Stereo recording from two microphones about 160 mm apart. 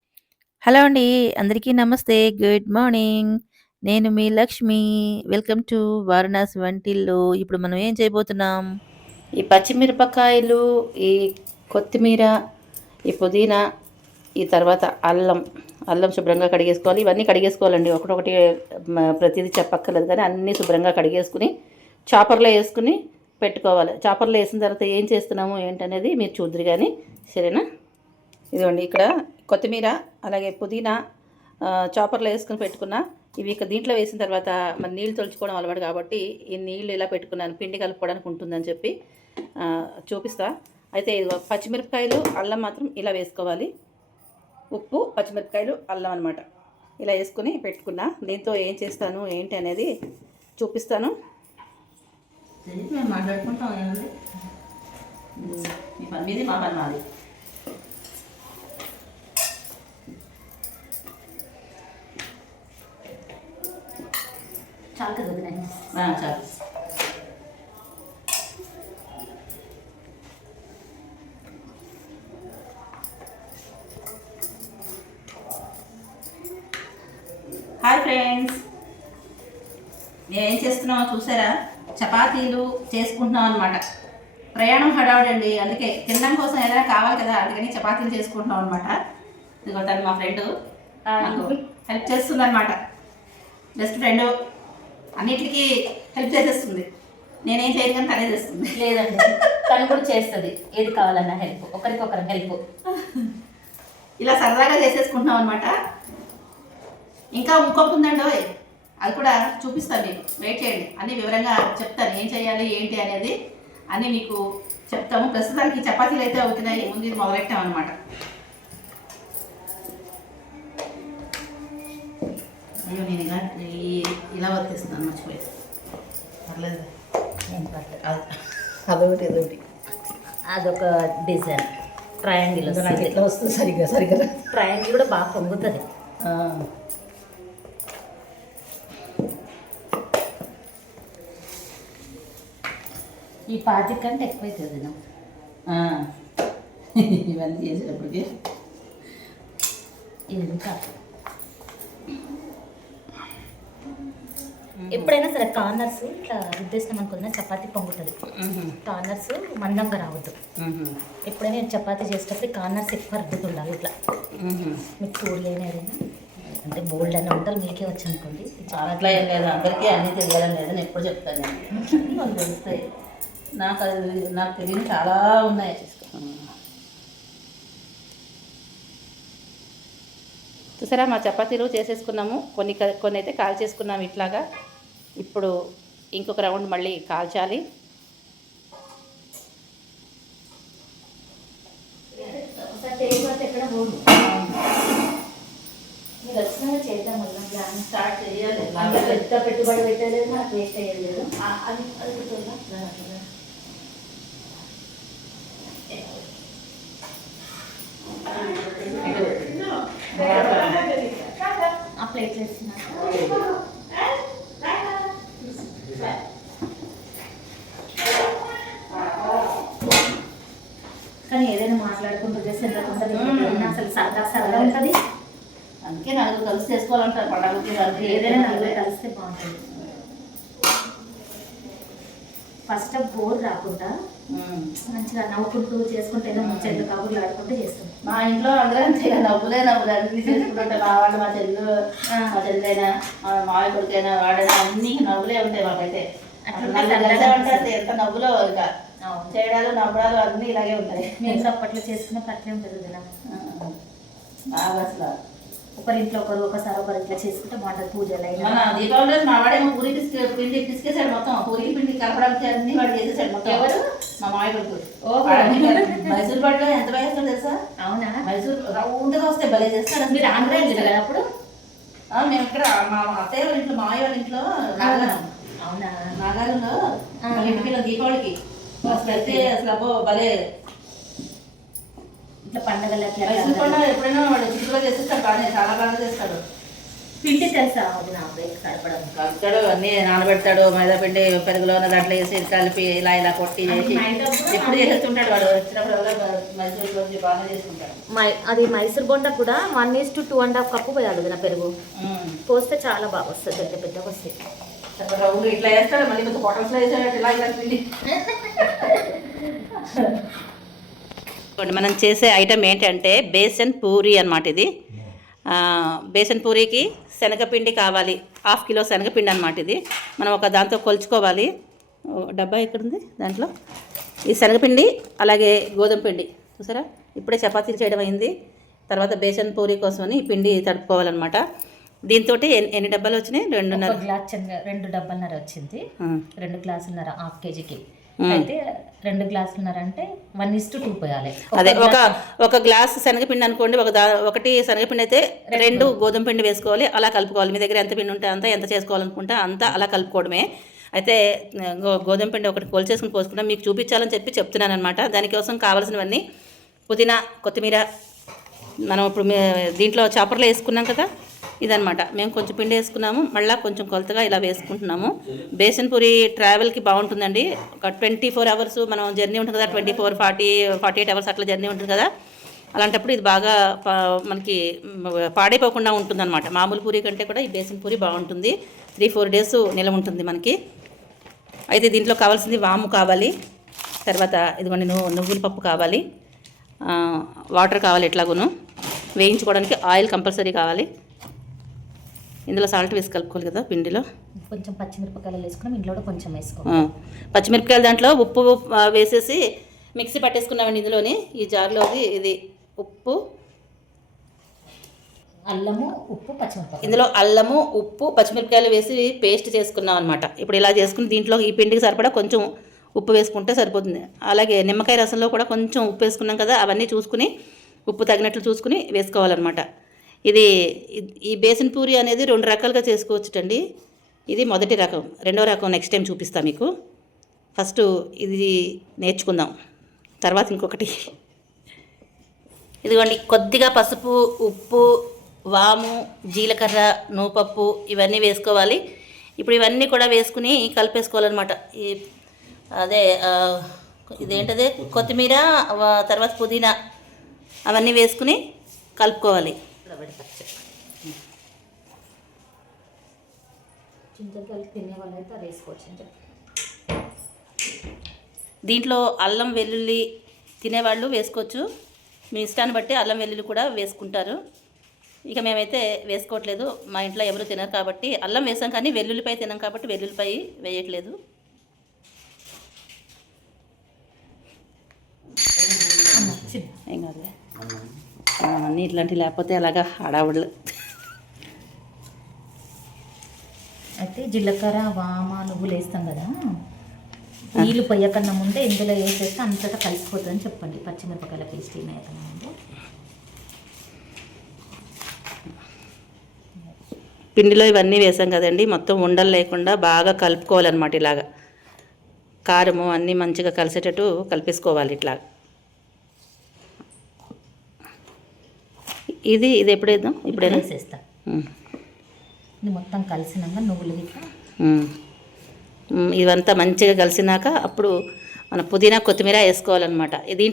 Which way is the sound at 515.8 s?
10° left (ahead or behind).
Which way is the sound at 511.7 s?
Centre (ahead or behind).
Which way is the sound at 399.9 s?
30° left (ahead or behind).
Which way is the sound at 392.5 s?
15° left (ahead or behind).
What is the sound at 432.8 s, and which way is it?
Speech, 5° left (ahead or behind).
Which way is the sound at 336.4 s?
Centre (ahead or behind).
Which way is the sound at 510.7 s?
Centre (ahead or behind).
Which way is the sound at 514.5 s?
10° left (ahead or behind).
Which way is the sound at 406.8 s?
15° left (ahead or behind).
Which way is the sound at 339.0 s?
Centre (ahead or behind).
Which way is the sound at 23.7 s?
15° left (ahead or behind).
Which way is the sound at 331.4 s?
20° left (ahead or behind).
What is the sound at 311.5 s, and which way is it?
A woman's voice, 10° left (ahead or behind).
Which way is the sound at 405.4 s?
50° left (ahead or behind).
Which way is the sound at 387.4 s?
15° left (ahead or behind).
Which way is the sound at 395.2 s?
Centre (ahead or behind).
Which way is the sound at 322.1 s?
50° left (ahead or behind).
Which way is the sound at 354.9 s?
10° left (ahead or behind).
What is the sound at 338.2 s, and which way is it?
A woman's voice, 15° left (ahead or behind).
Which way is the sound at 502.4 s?
10° left (ahead or behind).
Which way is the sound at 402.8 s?
20° left (ahead or behind).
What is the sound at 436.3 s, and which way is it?
Speech, 5° left (ahead or behind).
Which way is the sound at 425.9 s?
15° left (ahead or behind).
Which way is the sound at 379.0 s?
15° left (ahead or behind).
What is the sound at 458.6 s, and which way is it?
A woman's voice, 10° left (ahead or behind).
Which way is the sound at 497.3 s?
10° left (ahead or behind).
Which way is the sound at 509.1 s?
Centre (ahead or behind).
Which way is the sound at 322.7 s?
15° left (ahead or behind).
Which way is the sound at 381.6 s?
15° left (ahead or behind).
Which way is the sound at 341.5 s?
15° left (ahead or behind).